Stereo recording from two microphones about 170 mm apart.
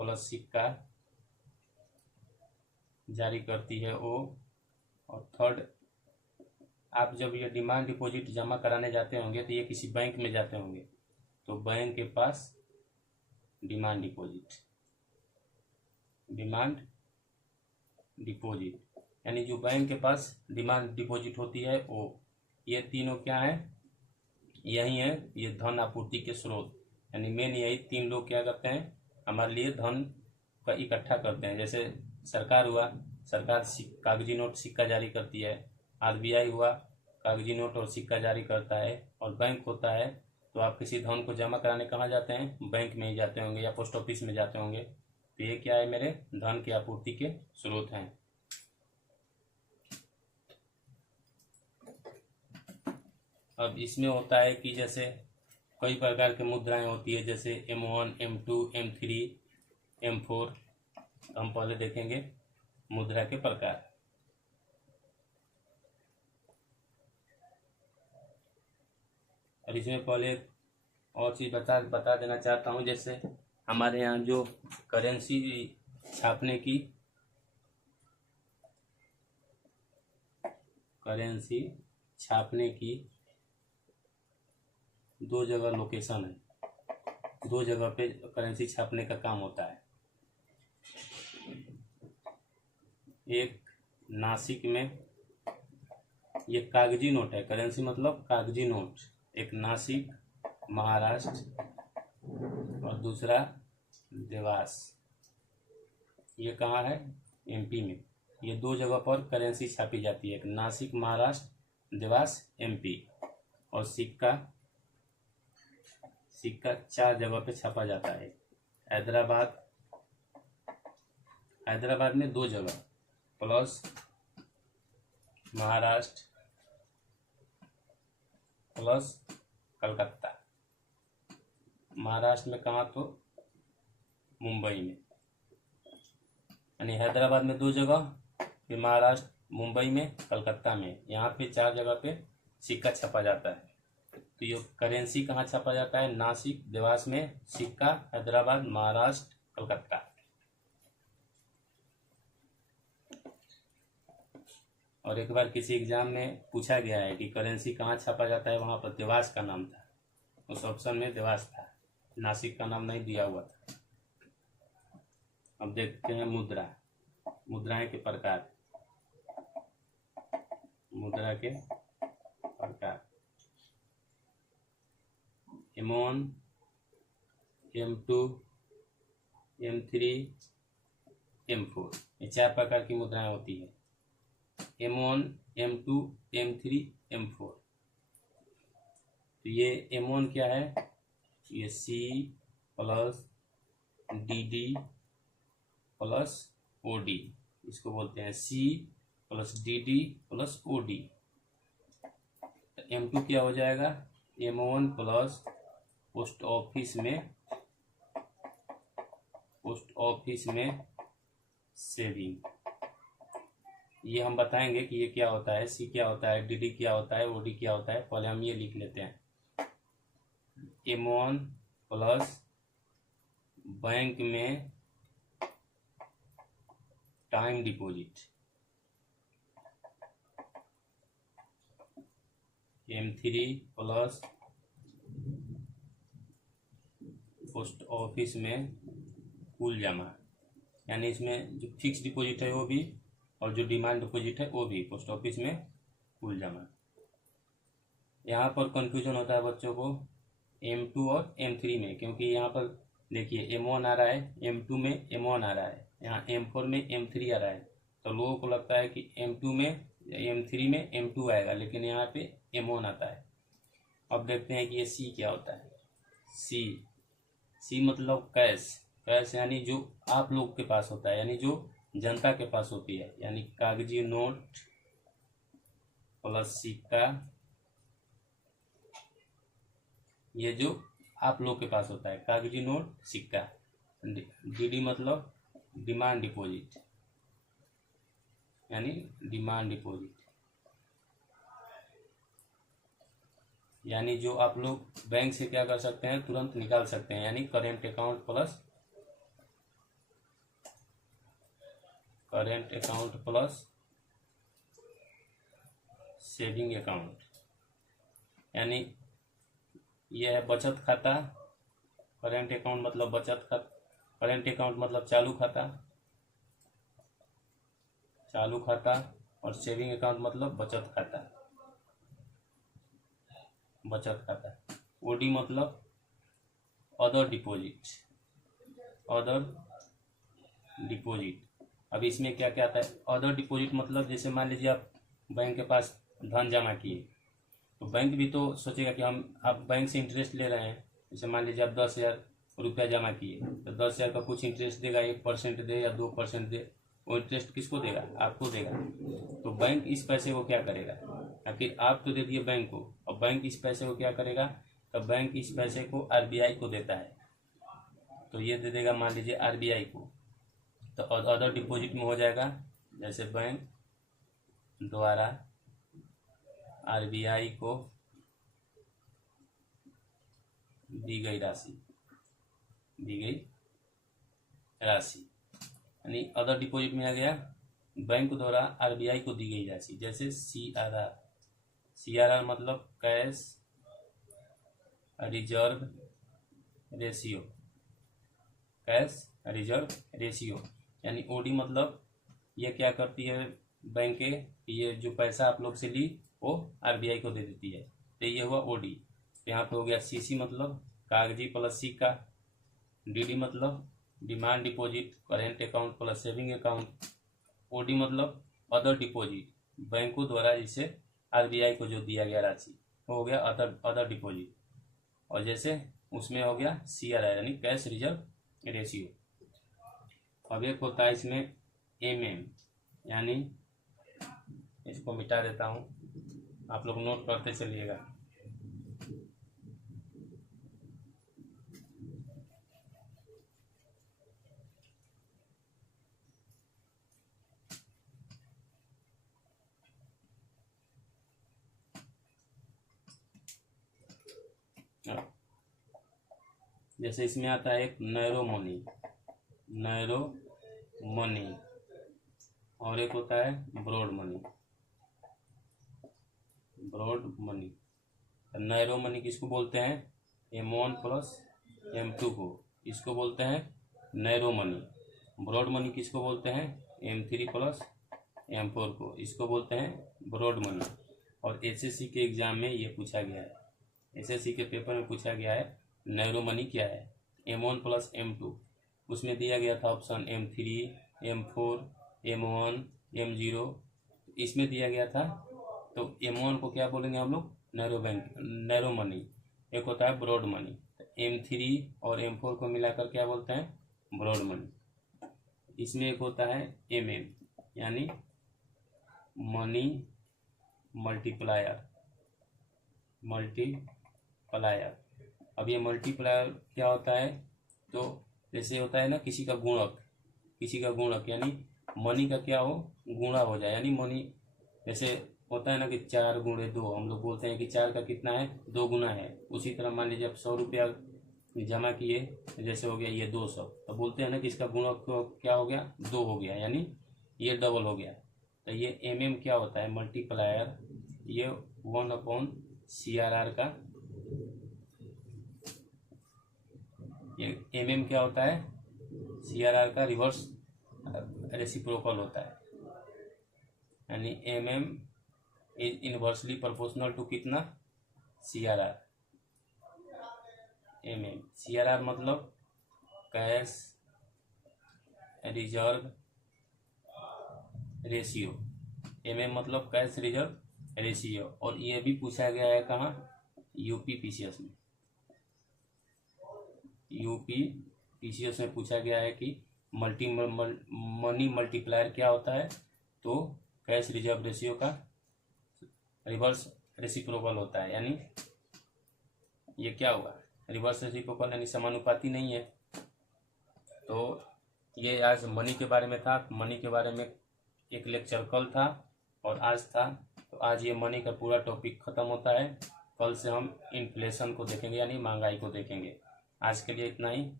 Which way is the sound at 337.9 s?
35° left (ahead or behind).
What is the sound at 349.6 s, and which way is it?
Speech, 40° left (ahead or behind).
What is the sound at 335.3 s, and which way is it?
Speech, 35° left (ahead or behind).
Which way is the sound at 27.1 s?
35° left (ahead or behind).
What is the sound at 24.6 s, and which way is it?
Speech, 35° left (ahead or behind).